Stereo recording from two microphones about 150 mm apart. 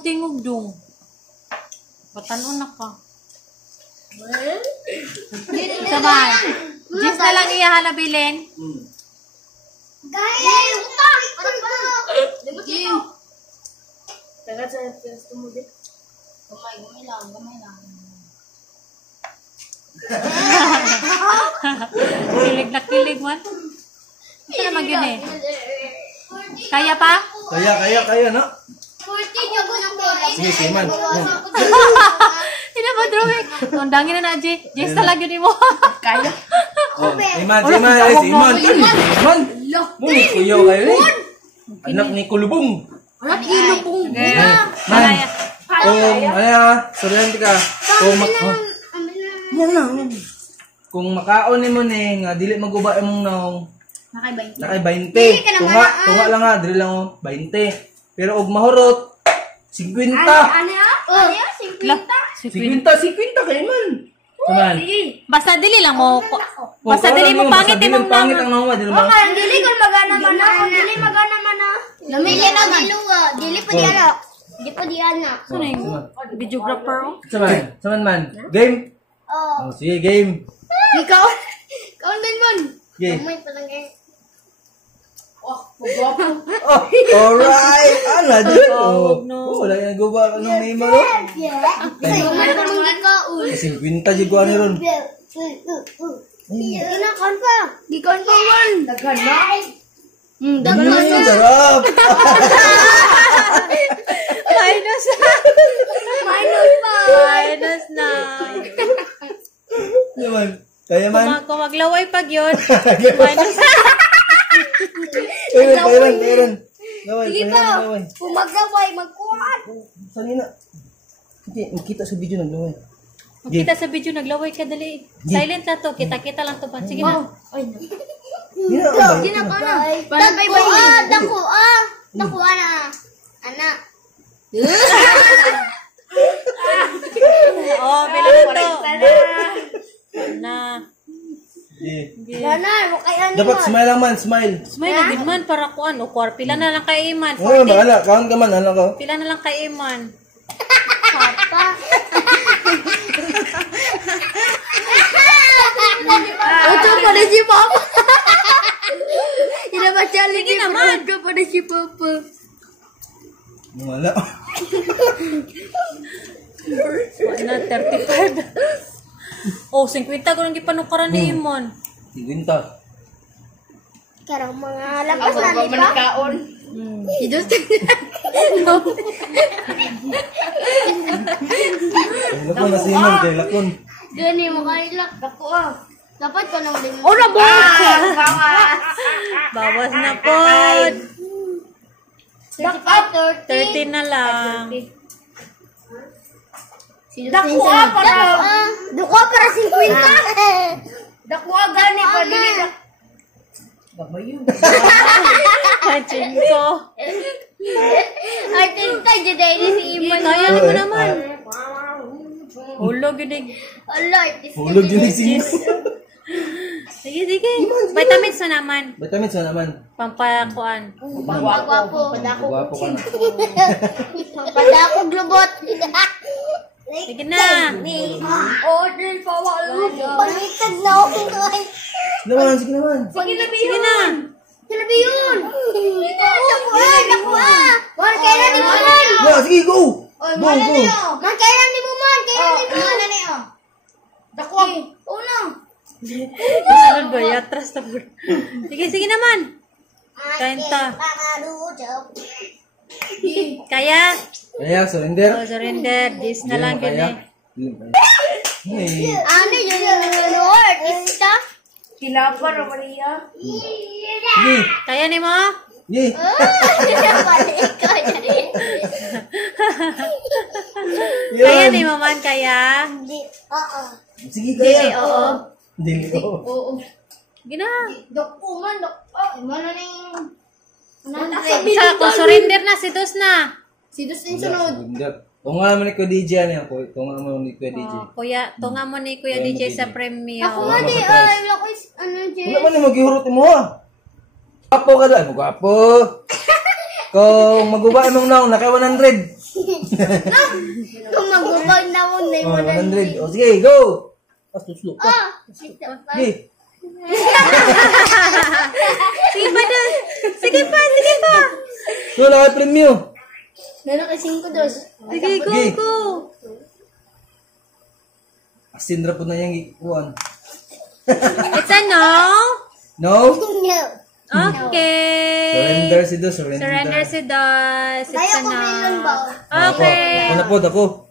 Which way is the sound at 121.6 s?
Centre (ahead or behind).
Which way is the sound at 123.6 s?
Centre (ahead or behind).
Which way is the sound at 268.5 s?
5° right (ahead or behind).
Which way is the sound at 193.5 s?
5° right (ahead or behind).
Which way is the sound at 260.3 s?
35° left (ahead or behind).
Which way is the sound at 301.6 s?
90° left.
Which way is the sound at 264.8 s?
Centre (ahead or behind).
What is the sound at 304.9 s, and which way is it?
A woman's voice, 55° left (ahead or behind).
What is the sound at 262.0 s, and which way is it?
A woman's voice, 15° left (ahead or behind).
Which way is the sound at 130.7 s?
35° left (ahead or behind).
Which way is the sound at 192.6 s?
20° left (ahead or behind).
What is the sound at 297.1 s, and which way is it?
A man's voice, 15° left (ahead or behind).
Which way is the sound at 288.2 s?
Centre (ahead or behind).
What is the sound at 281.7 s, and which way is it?
A woman's voice, 5° right (ahead or behind).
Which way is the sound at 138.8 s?
10° left (ahead or behind).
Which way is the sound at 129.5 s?
90° right.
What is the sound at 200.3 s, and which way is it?
Speech, centre (ahead or behind).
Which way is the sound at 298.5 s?
15° left (ahead or behind).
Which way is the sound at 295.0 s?
20° left (ahead or behind).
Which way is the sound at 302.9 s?
20° left (ahead or behind).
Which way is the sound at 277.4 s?
5° right (ahead or behind).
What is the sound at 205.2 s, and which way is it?
Speech, 35° left (ahead or behind).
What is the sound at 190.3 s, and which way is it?
Speech, centre (ahead or behind).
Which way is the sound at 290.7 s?
45° left (ahead or behind).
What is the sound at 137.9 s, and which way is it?
Speech, 5° right (ahead or behind).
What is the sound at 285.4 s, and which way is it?
A woman's voice, 55° left (ahead or behind).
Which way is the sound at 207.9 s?
35° left (ahead or behind).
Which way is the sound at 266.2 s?
35° left (ahead or behind).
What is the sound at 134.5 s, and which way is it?
Snicker, 90° right.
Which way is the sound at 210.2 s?
Centre (ahead or behind).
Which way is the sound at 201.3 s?
10° left (ahead or behind).